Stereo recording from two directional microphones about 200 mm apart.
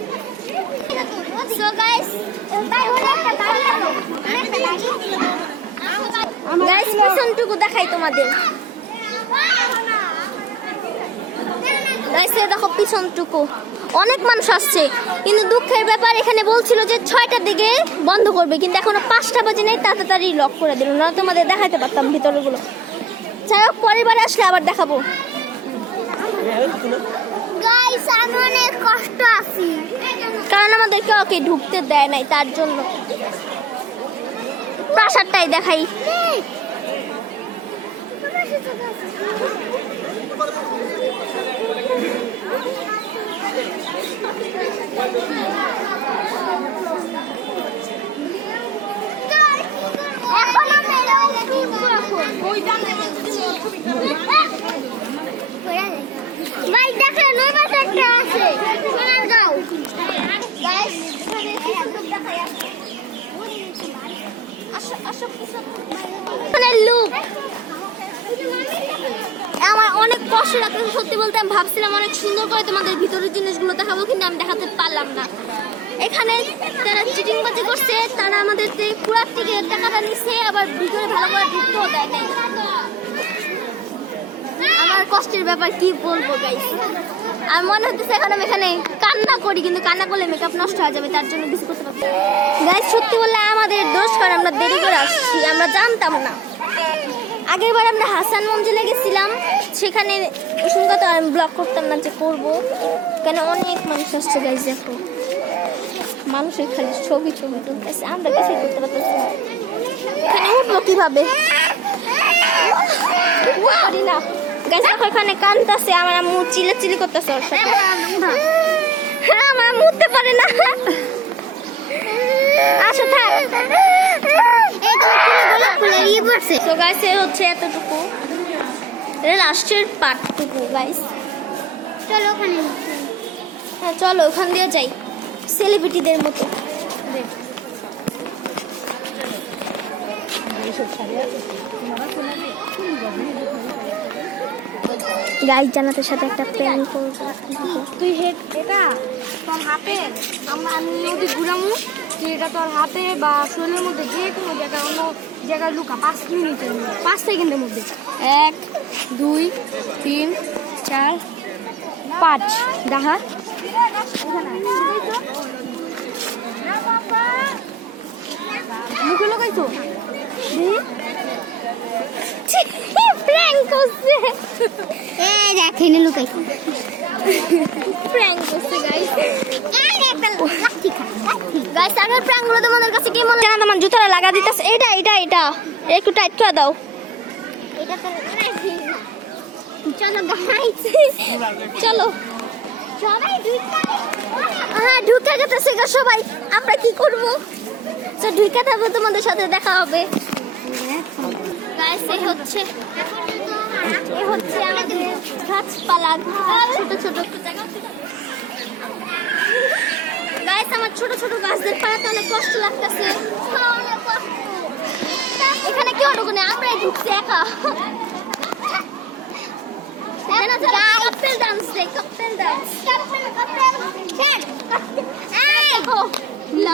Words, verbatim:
so guys তাই হলো একটা দাঁড়ি হলো একটা দাঁড়ি গাইস পিছনটুকু দেখাই তোমাদের গাইস দেখো পিছনটুকু অনেক মানুষ আসছে কিন্তু দুঃখের ব্যাপার এখানে বলছিল যে ছয়টার দিকে বন্ধ করবে কিন্তু এখনো পাঁচটা বাজে নেই তাড়াতাড়ি লক করে দিল না তোমাদের দেখাতে পারতাম ভিতরগুলো যাই হোক পরের বার আসলে আবার দেখাবো গাইস আমি অনেক কষ্ট আছি কারণ আমাদেরকে ওকে ঢুকতে দেয় নাই তার জন্য প্রাসাদটাই দেখাই আমার অনেক কষ্ট লাগছে সত্যি বলতে আমি ভাবছিলাম অনেক সুন্দর করে তোমাদের ভিতরের জিনিসগুলো দেখাবো কিন্তু আমি দেখাতে পারলাম না এখানে যারা চিটিংবাজি করছে তারা আমাদের পুরা টিকিটের টাকাটা নিচ্ছে আবার ভিতরে ভালো করে ঢুকতেও দেয় নাই আমার কষ্টের ব্যাপার কি বলবো গাইস আর মনে হচ্ছে এখন আমি এখানে কান্না করি কিন্তু কান্না করলে মেকআপ নষ্ট হয়ে যাবে তার জন্য কিছু করতে পারছি গাইস সত্যি বললে আমাদের দোষ কারণ আমরা দেরি করে আসছি আমরা জানতাম না আগের বার আমরা হাসান মঞ্জিলে গেছিলাম সেখানে ওই সময় তো আমি ব্লগ করতাম না যে করবো কেন অনেক মানুষ আসছে গাইস দেখো মানুষের খালি ছবি ছবি তুলতেছে আমরা কিছুই করতে পারতেছি না এখানে উঠবো কিভাবে পারি না গাইস দেখো এখানে কাঁদতেছে আমার আম্মু চিল্লাচিল্লি করতেছে ওর সাথে হ্যাঁ আমার আম্মু উঠতে পারে না আসো থাক তো গাইস এর হচ্ছে এতটুকু এর লাস্টের পার্টটুকু গাইস চলো ওখানে হ্যাঁ চলো ওখান দিয়ে যাই সেলিব্রিটিদের মতো গাইস জান্নাতের সাথে একটা প্ল্যান করব তুই হেড এটা তোর হাতে আমরা আমি নদী ঘুরামু তুই এটা তোর হাতে বা শরীরের মধ্যে যে কোনো জায়গায় অন্য জায়গায় লুকা পাঁচ মিনিটের মধ্যে পাঁচ সেকেন্ডের মধ্যে এক দুই তিন চার পাঁচ দেখা মুখে লাগাইছো প্র্যাঙ্ক করছে এই দেখেন লুকাইছো প্র্যাঙ্ক করছে গাইস এই একটা লাঠি খা গাইস আগের প্র্যাঙ্কগুলো তোমাদের কাছে কি মনে হয় আমার জুতাটা লাগা দিতেছে এটা এটা এটা একটু টাইট করে দাও এটা তো চলো গাইস চলো সবাই ঢুকে হ্যাঁ ঢুকে গেছে সবাই আমরা কি করব তো ঢুকে থাকবো তোমাদের সাথে দেখা হবে গাইস এই হচ্ছে এই হচ্ছে আমাদের গাছপালা ছোট ছোট গাইস আমার ছোট ছোট গাছদের পাড়াতে অনেক কষ্ট লাগতেছে এখানে কেউ ঢুকে না আমরাই ঢুকছি একা কাপেল ডান্স কাপেল ডান্স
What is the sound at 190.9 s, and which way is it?
Speech, 30° right (ahead or behind).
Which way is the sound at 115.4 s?
10° left (ahead or behind).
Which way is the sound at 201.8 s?
25° right (ahead or behind).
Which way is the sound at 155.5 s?
5° right (ahead or behind).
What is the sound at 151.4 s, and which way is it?
Speech, 10° right (ahead or behind).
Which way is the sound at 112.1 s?
35° right (ahead or behind).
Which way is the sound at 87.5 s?
5° right (ahead or behind).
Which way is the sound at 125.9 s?
65° right (ahead or behind).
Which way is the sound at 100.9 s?
10° right (ahead or behind).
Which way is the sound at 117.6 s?
20° left (ahead or behind).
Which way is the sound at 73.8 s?
Centre (ahead or behind).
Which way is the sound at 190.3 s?
10° right (ahead or behind).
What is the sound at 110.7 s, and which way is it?
Speech, 15° right (ahead or behind).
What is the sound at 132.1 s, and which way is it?
A child's voice, 55° right (ahead or behind).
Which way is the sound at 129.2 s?
5° left (ahead or behind).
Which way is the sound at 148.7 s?
35° right (ahead or behind).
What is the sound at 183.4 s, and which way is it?
A woman's voice, 5° left (ahead or behind).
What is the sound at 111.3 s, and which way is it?
Speech, 40° right (ahead or behind).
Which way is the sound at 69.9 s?
20° right (ahead or behind).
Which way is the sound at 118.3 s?
Centre (ahead or behind).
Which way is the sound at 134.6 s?
30° right (ahead or behind).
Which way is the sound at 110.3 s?
35° right (ahead or behind).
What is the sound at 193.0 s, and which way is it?
A child's voice, 35° left (ahead or behind).